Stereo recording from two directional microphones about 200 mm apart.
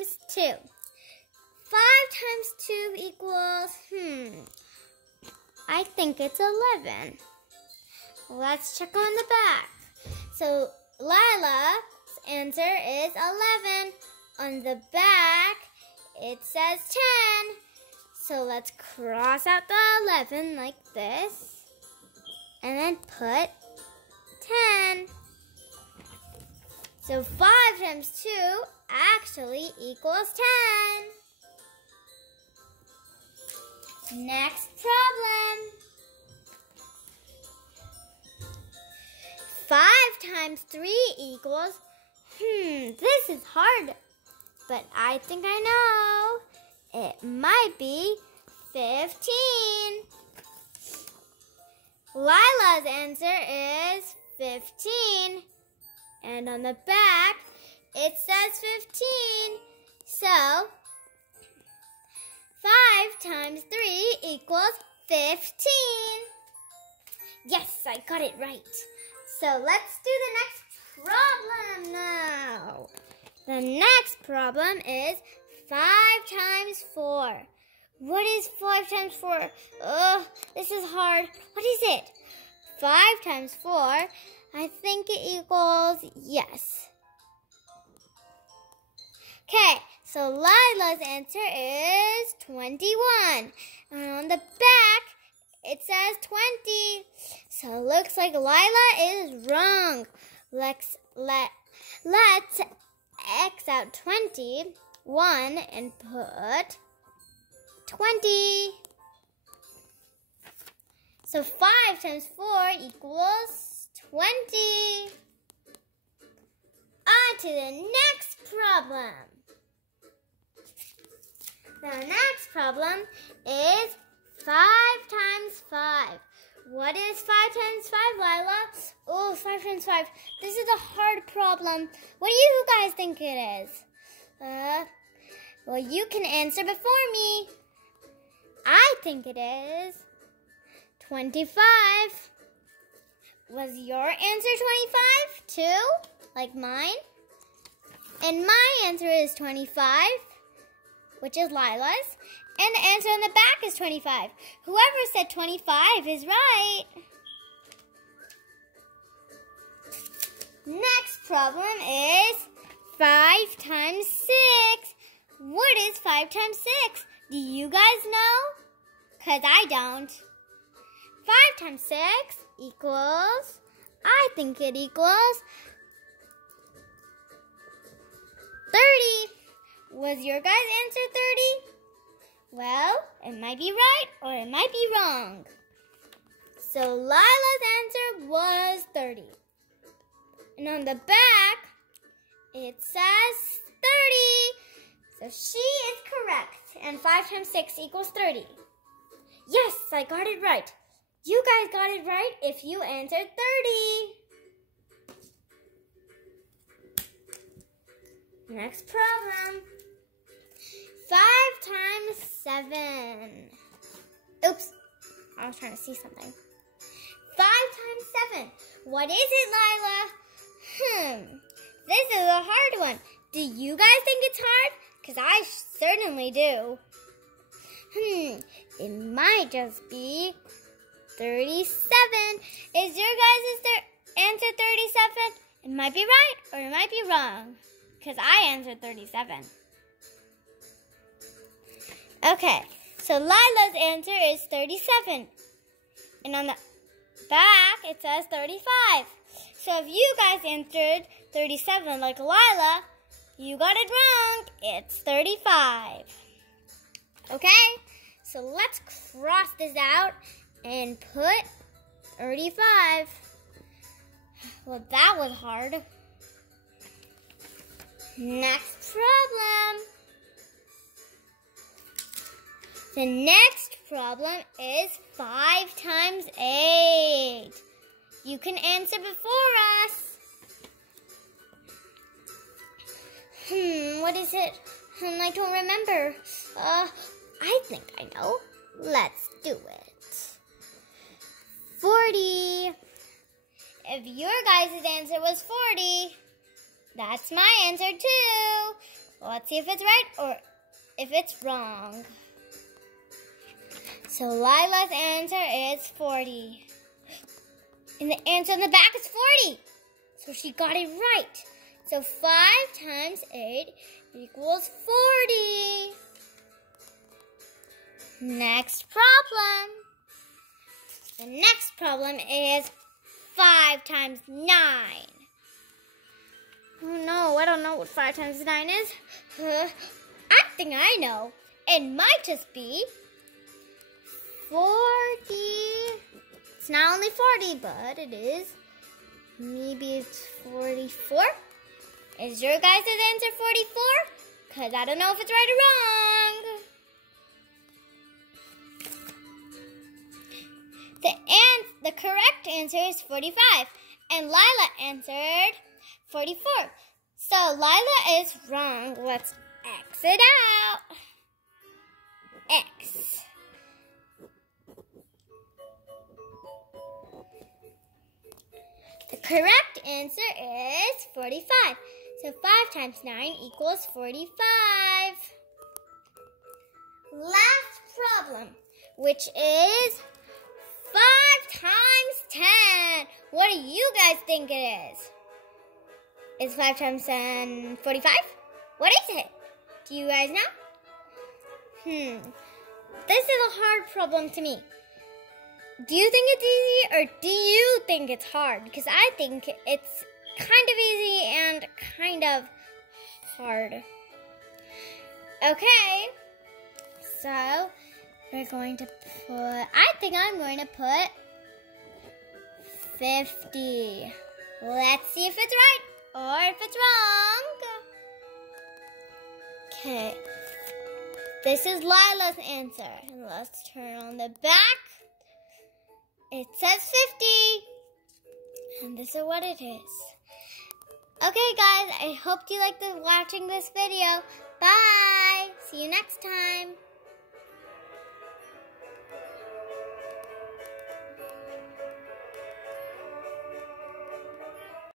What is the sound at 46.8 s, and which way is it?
A child's voice, 55° right (ahead or behind).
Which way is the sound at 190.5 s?
50° right (ahead or behind).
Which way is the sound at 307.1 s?
40° right (ahead or behind).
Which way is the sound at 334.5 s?
60° right (ahead or behind).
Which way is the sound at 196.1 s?
45° right (ahead or behind).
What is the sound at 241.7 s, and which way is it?
Babbling, 30° right (ahead or behind).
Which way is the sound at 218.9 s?
50° right (ahead or behind).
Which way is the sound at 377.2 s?
45° right (ahead or behind).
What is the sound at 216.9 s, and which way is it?
Music, 50° right (ahead or behind).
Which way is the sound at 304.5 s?
45° right (ahead or behind).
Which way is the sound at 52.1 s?
55° right (ahead or behind).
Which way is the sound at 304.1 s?
45° right (ahead or behind).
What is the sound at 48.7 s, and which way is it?
Child singing, 60° right (ahead or behind).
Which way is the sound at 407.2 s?
55° right (ahead or behind).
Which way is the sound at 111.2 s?
55° right (ahead or behind).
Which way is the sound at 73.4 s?
75° right (ahead or behind).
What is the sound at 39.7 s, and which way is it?
A child's voice, 55° right (ahead or behind).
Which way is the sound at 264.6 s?
40° right (ahead or behind).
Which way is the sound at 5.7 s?
60° right (ahead or behind).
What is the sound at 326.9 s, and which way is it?
Child singing, 65° right (ahead or behind).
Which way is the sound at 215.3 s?
50° right (ahead or behind).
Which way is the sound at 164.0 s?
40° right (ahead or behind).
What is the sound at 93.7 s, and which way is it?
Child singing, 40° right (ahead or behind).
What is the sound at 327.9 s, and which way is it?
A child's voice, 65° right (ahead or behind).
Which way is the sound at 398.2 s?
45° right (ahead or behind).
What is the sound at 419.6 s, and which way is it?
A child's voice, 30° right (ahead or behind).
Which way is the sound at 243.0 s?
30° right (ahead or behind).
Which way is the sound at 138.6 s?
55° right (ahead or behind).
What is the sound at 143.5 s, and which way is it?
A child's voice, 45° right (ahead or behind).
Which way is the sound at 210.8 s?
50° right (ahead or behind).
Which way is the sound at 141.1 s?
55° right (ahead or behind).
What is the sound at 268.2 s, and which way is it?
Child singing, 50° right (ahead or behind).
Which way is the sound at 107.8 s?
55° right (ahead or behind).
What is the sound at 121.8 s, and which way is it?
A child's voice, 60° right (ahead or behind).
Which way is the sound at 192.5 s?
50° right (ahead or behind).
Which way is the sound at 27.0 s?
55° right (ahead or behind).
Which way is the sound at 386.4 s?
45° right (ahead or behind).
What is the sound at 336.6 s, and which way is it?
A woman's voice, 60° right (ahead or behind).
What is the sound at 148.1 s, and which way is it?
A child's voice, 55° right (ahead or behind).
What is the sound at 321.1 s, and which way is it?
A woman's voice, 55° right (ahead or behind).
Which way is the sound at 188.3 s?
50° right (ahead or behind).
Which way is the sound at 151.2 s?
50° right (ahead or behind).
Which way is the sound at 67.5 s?
55° right (ahead or behind).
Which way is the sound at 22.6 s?
55° right (ahead or behind).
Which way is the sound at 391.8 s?
55° right (ahead or behind).